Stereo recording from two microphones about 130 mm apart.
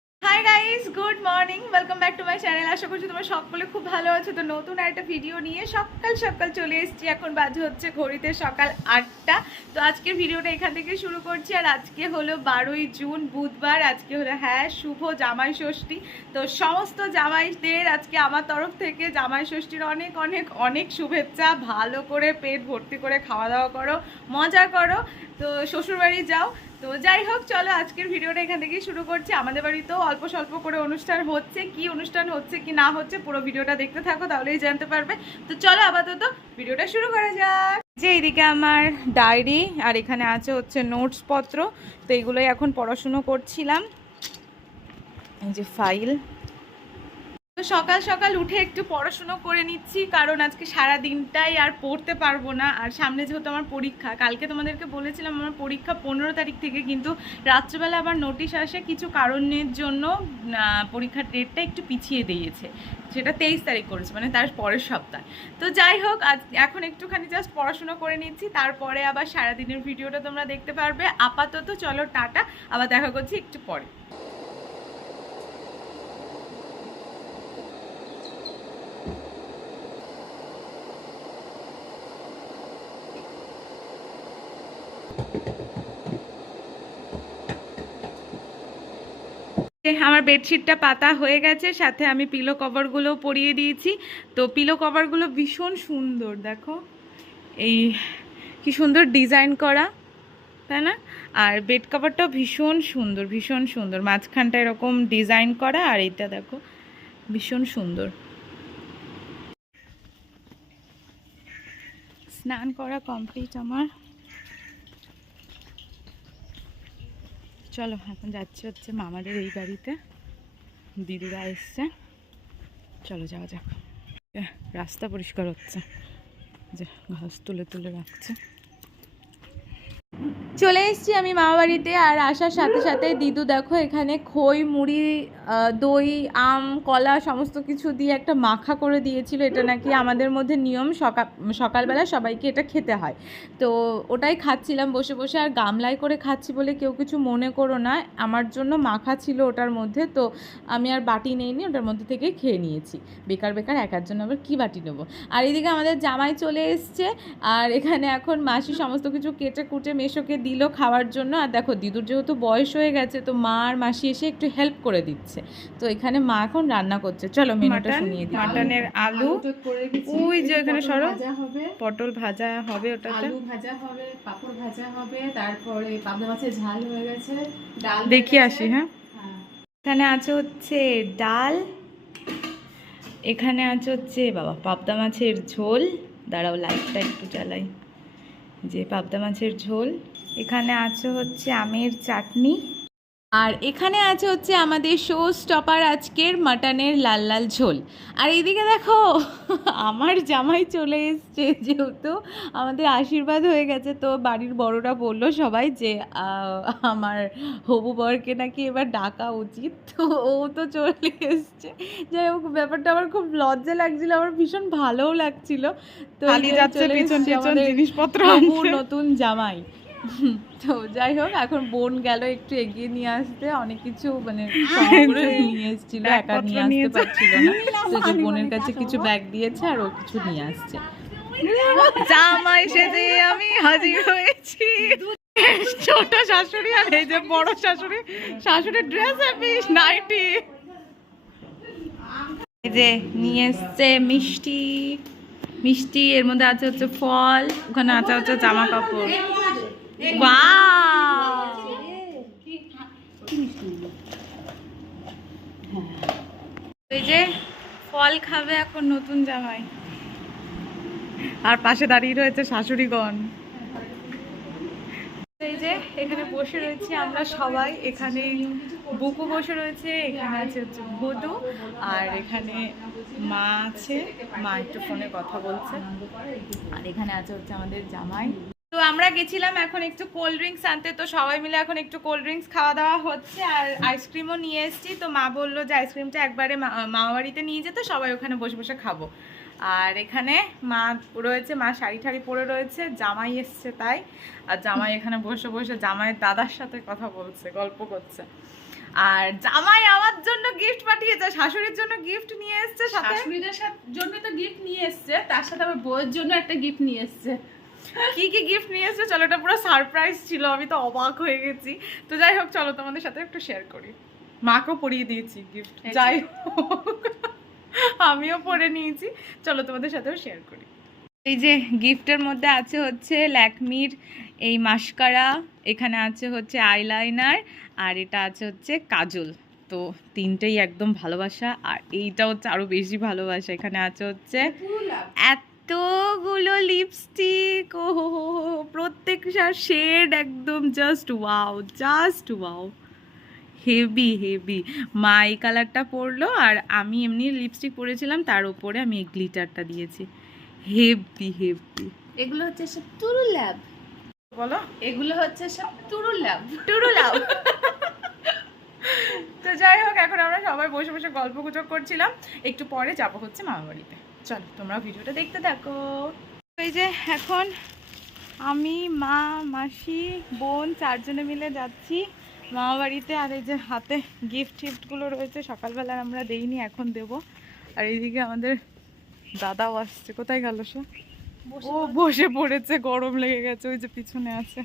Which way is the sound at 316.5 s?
20° right (ahead or behind).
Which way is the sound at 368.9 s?
10° left (ahead or behind).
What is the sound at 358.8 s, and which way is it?
A woman's voice, 20° right (ahead or behind).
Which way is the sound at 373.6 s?
5° left (ahead or behind).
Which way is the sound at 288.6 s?
15° right (ahead or behind).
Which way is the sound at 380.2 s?
30° right (ahead or behind).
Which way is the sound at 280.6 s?
5° right (ahead or behind).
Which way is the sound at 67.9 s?
5° right (ahead or behind).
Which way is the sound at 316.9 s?
20° right (ahead or behind).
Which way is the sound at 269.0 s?
15° right (ahead or behind).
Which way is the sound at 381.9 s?
15° right (ahead or behind).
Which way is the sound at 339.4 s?
Centre (ahead or behind).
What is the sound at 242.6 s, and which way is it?
A woman's voice, centre (ahead or behind).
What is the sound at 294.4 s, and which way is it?
A woman's voice, 20° right (ahead or behind).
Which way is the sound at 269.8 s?
Centre (ahead or behind).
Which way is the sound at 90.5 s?
10° right (ahead or behind).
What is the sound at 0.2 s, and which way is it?
A woman's voice, 5° right (ahead or behind).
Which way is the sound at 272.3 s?
50° right (ahead or behind).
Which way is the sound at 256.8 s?
5° left (ahead or behind).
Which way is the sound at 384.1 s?
25° right (ahead or behind).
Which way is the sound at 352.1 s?
25° left (ahead or behind).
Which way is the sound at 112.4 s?
Centre (ahead or behind).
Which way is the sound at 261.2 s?
10° right (ahead or behind).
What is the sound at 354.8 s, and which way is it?
A woman's voice, 15° left (ahead or behind).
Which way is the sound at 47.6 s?
5° right (ahead or behind).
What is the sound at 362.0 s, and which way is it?
A woman's voice, 20° right (ahead or behind).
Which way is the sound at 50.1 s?
Centre (ahead or behind).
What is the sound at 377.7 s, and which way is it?
A woman's voice, 25° right (ahead or behind).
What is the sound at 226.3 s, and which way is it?
A woman's voice, centre (ahead or behind).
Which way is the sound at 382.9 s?
40° right (ahead or behind).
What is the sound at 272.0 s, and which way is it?
A woman's voice, 30° right (ahead or behind).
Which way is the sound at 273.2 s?
65° right (ahead or behind).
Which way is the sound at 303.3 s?
5° left (ahead or behind).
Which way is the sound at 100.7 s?
10° right (ahead or behind).